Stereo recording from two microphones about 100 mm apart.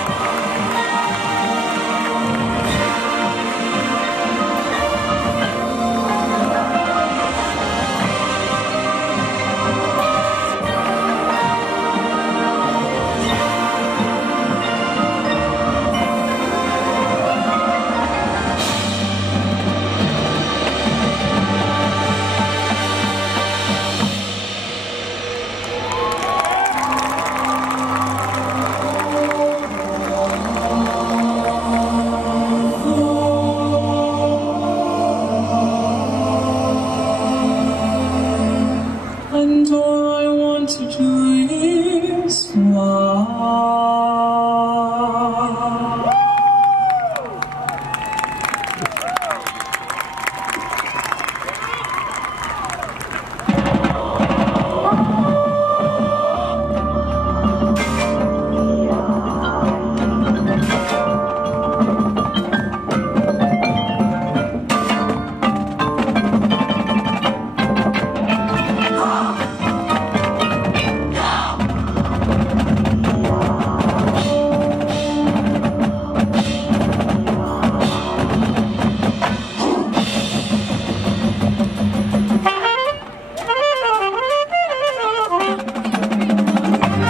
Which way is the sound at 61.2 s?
Centre (ahead or behind).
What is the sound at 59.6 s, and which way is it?
Music, centre (ahead or behind).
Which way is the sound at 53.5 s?
Centre (ahead or behind).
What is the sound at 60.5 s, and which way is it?
Tubular bells, 5° left (ahead or behind).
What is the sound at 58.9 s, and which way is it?
Music, 15° right (ahead or behind).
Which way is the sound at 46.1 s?
55° left (ahead or behind).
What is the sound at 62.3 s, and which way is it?
Music, centre (ahead or behind).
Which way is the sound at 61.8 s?
15° right (ahead or behind).